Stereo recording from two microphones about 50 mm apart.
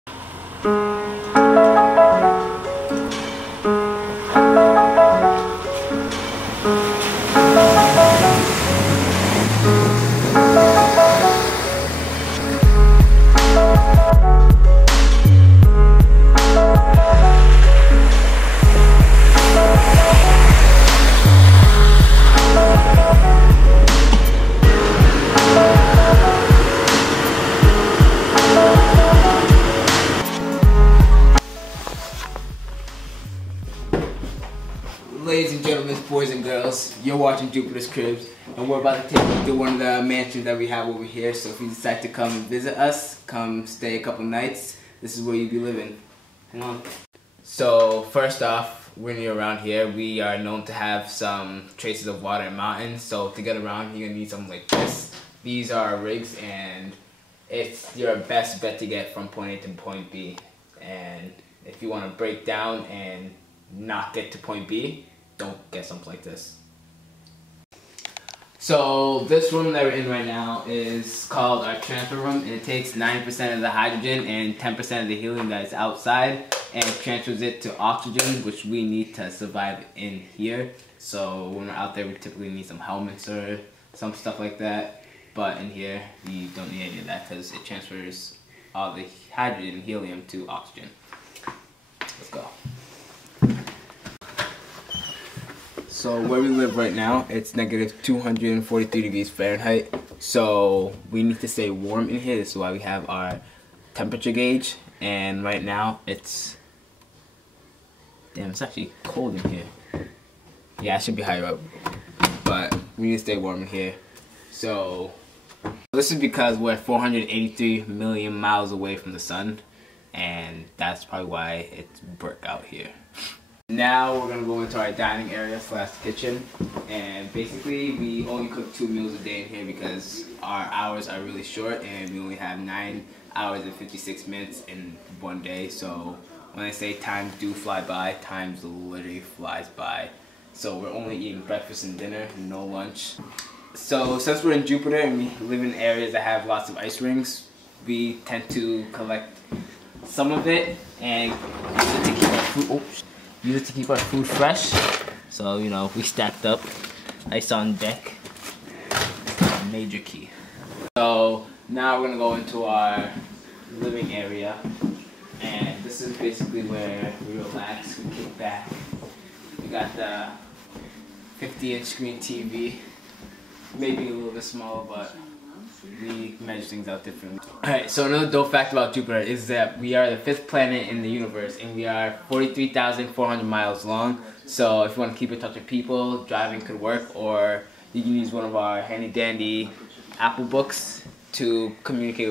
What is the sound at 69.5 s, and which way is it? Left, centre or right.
Speech, centre.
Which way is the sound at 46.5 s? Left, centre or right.
Centre.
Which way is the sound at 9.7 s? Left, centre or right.
Centre.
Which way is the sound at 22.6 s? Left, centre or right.
Right.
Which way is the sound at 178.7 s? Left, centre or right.
Centre.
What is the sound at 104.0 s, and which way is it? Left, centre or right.
Speech, left.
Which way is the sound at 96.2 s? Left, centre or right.
Left.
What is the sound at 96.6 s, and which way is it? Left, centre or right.
Speech, right.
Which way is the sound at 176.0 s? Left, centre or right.
Centre.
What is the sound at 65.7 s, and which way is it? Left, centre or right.
Speech, right.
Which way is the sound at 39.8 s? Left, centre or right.
Centre.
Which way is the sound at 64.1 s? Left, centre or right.
Right.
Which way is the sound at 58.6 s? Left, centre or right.
Right.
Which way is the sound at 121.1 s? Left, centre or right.
Centre.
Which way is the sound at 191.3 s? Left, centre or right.
Left.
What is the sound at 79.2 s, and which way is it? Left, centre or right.
Speech, right.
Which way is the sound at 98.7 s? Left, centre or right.
Centre.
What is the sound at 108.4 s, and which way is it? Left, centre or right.
Speech, right.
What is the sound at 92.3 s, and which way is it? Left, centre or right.
Speech, centre.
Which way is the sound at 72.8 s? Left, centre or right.
Centre.